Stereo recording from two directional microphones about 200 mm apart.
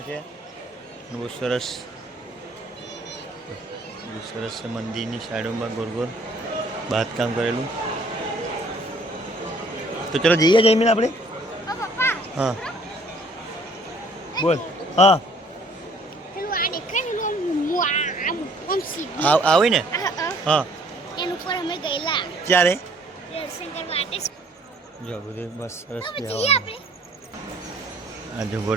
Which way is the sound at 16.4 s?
45° left (ahead or behind).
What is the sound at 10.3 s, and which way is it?
A man's voice, 20° left (ahead or behind).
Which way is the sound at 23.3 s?
30° left (ahead or behind).